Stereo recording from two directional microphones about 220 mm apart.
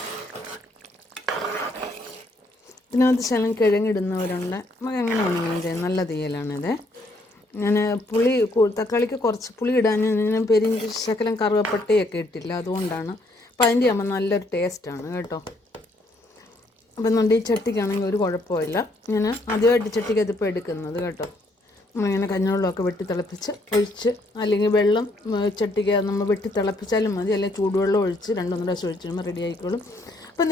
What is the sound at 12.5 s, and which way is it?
Speech, 15° left (ahead or behind).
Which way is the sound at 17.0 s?
15° left (ahead or behind).